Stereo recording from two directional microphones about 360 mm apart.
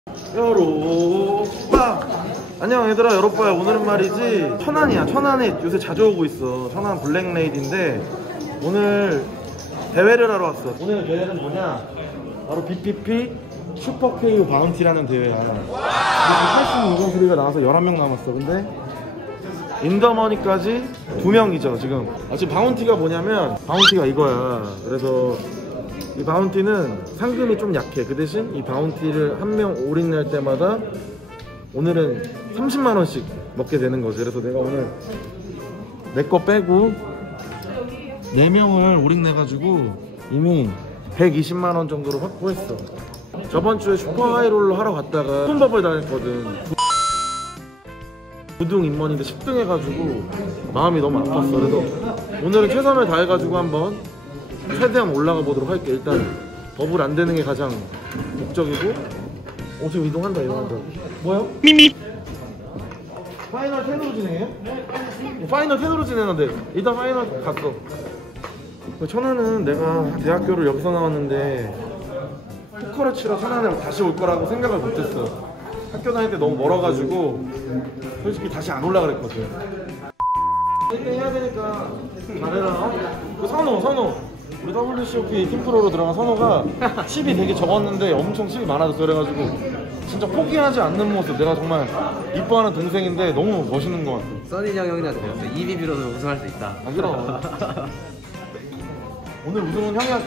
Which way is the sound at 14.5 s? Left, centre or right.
Centre.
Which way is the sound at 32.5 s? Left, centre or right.
Centre.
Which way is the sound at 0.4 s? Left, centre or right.
Centre.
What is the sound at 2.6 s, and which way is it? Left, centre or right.
A man's voice, centre.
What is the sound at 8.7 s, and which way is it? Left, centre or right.
A man's voice, centre.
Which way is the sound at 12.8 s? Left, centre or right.
Centre.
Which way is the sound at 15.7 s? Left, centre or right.
Centre.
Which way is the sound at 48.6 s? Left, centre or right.
Centre.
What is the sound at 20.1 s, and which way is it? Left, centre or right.
A man's voice, centre.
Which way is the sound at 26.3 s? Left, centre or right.
Centre.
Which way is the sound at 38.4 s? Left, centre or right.
Centre.